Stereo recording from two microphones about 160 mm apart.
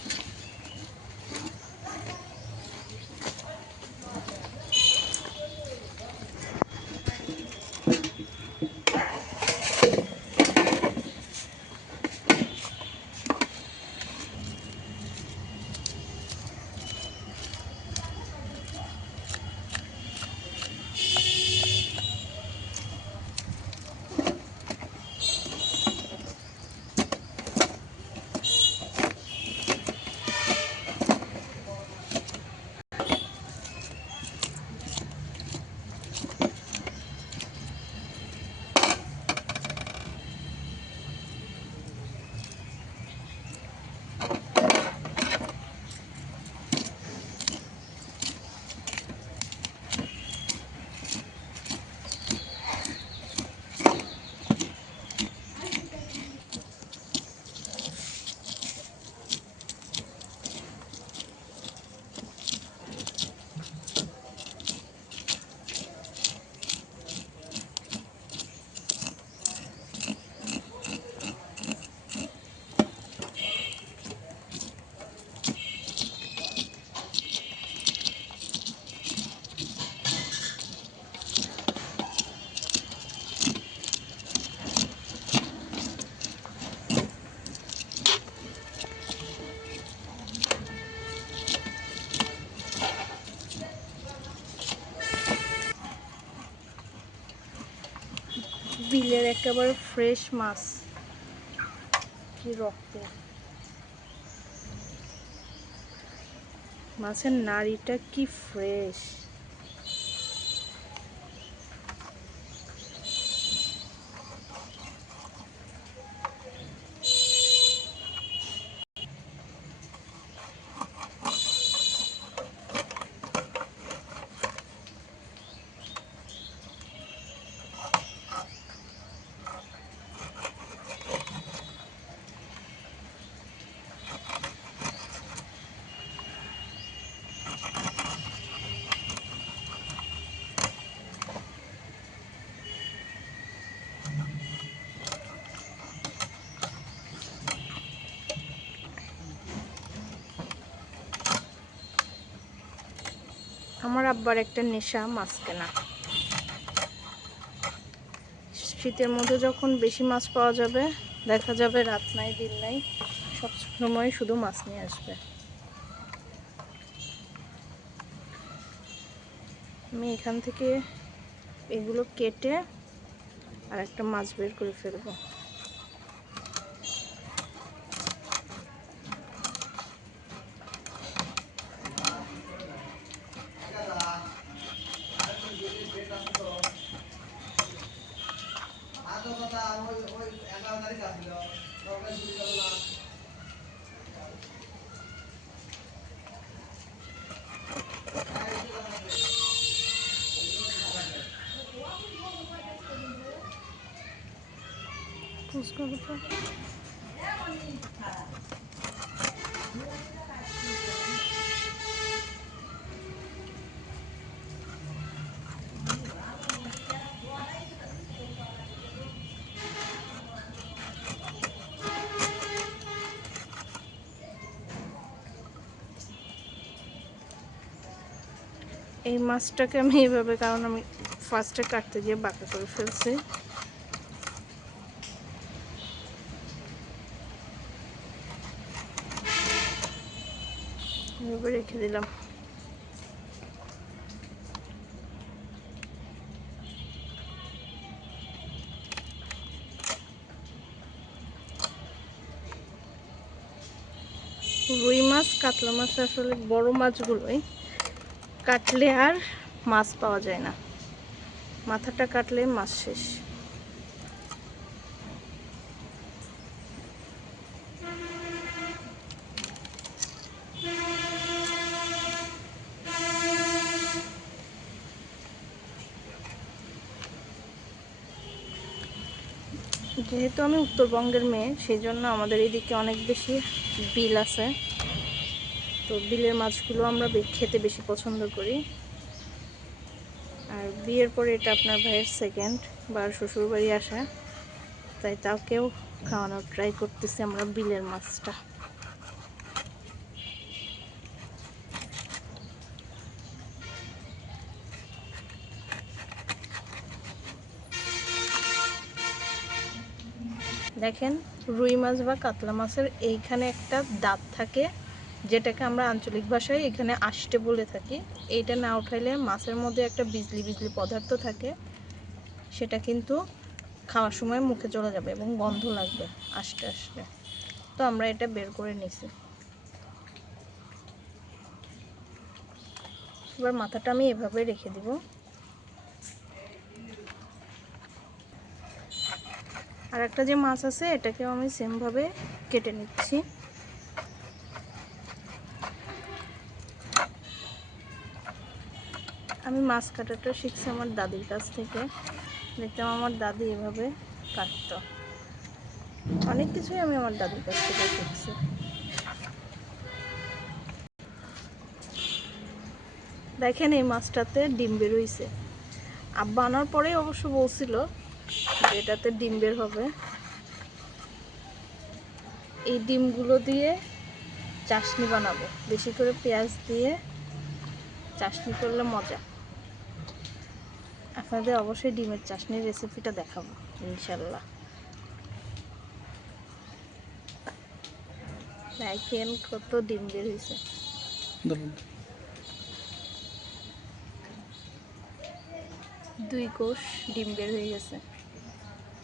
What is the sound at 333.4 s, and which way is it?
Speech, 5° right (ahead or behind).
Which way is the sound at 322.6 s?
Centre (ahead or behind).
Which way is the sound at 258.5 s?
Centre (ahead or behind).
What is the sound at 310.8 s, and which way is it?
Speech, 5° right (ahead or behind).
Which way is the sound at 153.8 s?
Centre (ahead or behind).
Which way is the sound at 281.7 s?
10° right (ahead or behind).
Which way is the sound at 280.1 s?
5° right (ahead or behind).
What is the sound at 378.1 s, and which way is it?
Speech, 15° right (ahead or behind).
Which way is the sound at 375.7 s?
15° right (ahead or behind).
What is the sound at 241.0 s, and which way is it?
Speech, centre (ahead or behind).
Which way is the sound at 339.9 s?
15° right (ahead or behind).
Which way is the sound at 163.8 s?
5° right (ahead or behind).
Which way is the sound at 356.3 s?
15° right (ahead or behind).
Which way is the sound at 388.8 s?
5° right (ahead or behind).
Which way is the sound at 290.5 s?
15° right (ahead or behind).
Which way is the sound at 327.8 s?
Centre (ahead or behind).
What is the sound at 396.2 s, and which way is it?
Speech, 5° right (ahead or behind).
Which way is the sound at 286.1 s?
10° right (ahead or behind).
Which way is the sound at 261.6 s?
10° right (ahead or behind).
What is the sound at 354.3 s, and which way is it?
Speech, 10° right (ahead or behind).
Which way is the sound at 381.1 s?
10° right (ahead or behind).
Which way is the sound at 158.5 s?
5° right (ahead or behind).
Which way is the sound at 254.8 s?
Centre (ahead or behind).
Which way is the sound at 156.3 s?
20° right (ahead or behind).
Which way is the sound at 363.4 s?
10° right (ahead or behind).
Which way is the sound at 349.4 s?
10° right (ahead or behind).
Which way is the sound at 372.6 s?
15° right (ahead or behind).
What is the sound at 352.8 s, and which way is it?
Speech, 5° right (ahead or behind).